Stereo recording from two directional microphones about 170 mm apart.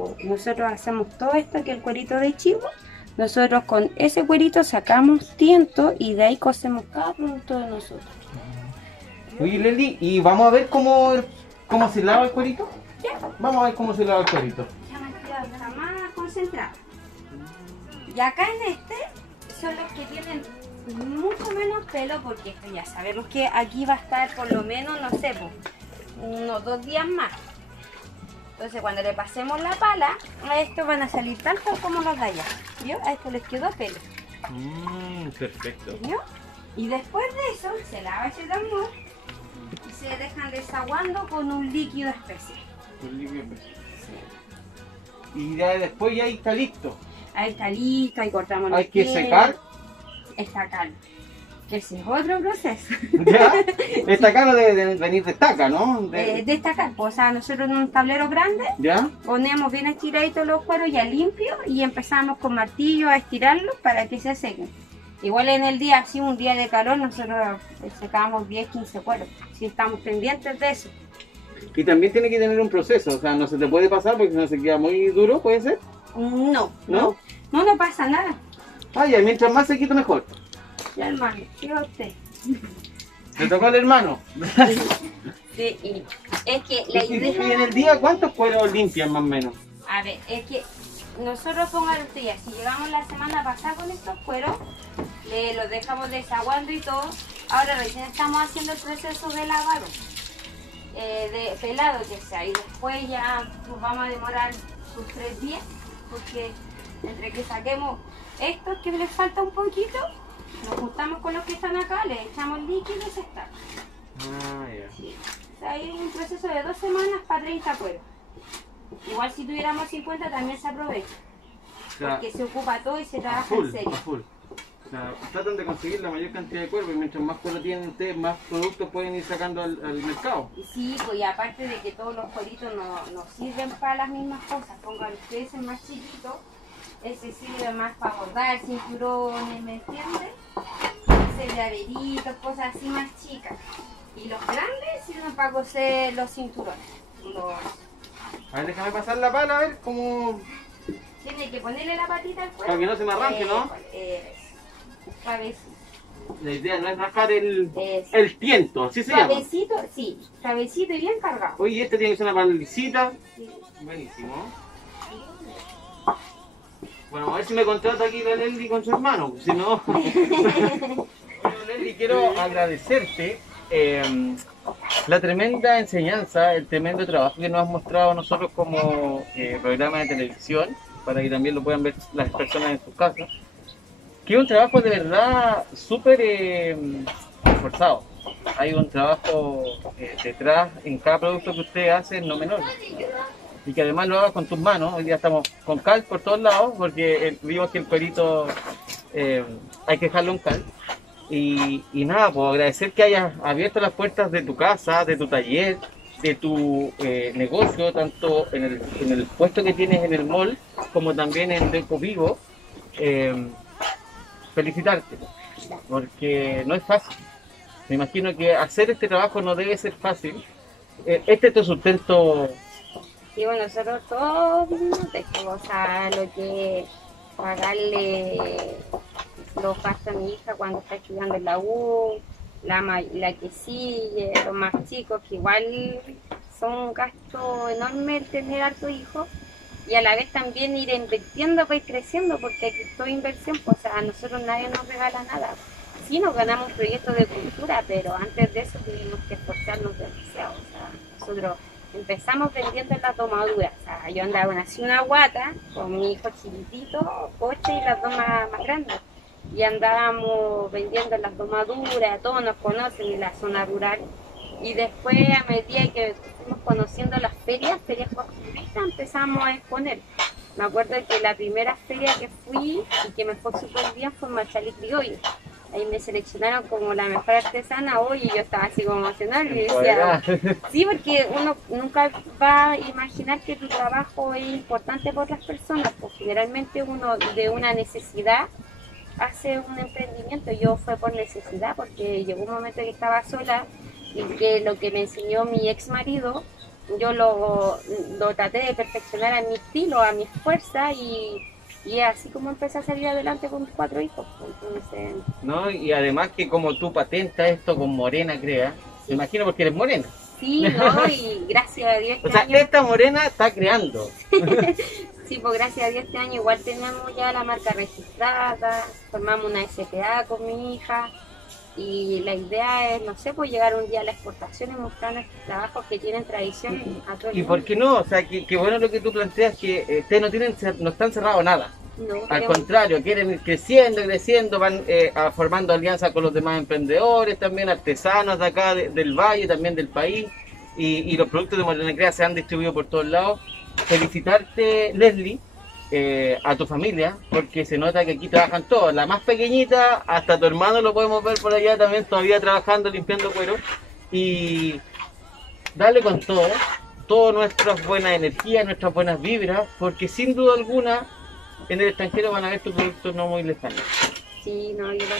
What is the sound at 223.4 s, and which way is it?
Speech, 15° right (ahead or behind).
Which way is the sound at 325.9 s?
15° right (ahead or behind).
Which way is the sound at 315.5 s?
15° right (ahead or behind).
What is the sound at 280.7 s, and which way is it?
Speech, 15° right (ahead or behind).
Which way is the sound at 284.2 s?
5° left (ahead or behind).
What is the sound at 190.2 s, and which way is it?
Speech, 5° left (ahead or behind).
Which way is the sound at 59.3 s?
20° right (ahead or behind).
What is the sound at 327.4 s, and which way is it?
Speech, centre (ahead or behind).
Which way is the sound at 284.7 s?
10° right (ahead or behind).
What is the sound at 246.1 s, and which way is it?
A woman's voice, 15° right (ahead or behind).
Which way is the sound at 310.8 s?
10° right (ahead or behind).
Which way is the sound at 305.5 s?
Centre (ahead or behind).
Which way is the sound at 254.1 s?
15° right (ahead or behind).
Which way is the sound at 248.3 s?
15° right (ahead or behind).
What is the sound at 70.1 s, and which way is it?
Speech, 5° right (ahead or behind).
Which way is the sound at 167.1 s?
Centre (ahead or behind).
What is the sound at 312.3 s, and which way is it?
A man's voice, 5° left (ahead or behind).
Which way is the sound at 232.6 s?
15° right (ahead or behind).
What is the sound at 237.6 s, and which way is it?
A woman's voice, 15° right (ahead or behind).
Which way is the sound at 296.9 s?
15° right (ahead or behind).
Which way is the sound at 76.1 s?
Centre (ahead or behind).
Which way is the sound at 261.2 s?
15° right (ahead or behind).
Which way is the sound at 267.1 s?
20° right (ahead or behind).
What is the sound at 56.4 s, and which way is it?
A woman's voice, 15° right (ahead or behind).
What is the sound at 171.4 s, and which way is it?
Speech, 5° left (ahead or behind).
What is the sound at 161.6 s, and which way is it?
Speech, centre (ahead or behind).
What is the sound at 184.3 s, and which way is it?
Speech, centre (ahead or behind).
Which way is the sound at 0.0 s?
Centre (ahead or behind).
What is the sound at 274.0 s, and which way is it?
Speech, 15° right (ahead or behind).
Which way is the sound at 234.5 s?
15° right (ahead or behind).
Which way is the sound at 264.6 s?
15° right (ahead or behind).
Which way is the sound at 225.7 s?
15° right (ahead or behind).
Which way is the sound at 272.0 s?
35° left (ahead or behind).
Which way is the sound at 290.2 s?
15° right (ahead or behind).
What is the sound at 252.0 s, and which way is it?
Speech, 15° right (ahead or behind).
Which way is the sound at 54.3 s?
5° left (ahead or behind).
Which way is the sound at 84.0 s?
10° right (ahead or behind).